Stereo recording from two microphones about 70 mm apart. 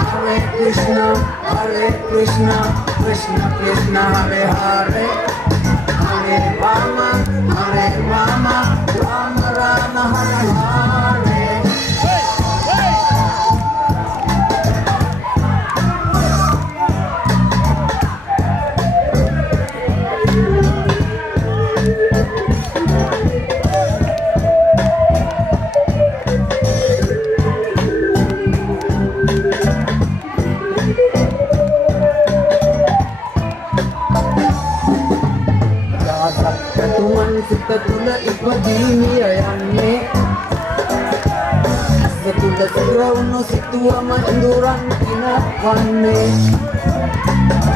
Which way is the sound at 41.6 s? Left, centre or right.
Right.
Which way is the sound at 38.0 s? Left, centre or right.
Right.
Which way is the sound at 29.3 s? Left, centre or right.
Left.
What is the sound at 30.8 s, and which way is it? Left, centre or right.
Music, left.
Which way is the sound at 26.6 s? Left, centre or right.
Left.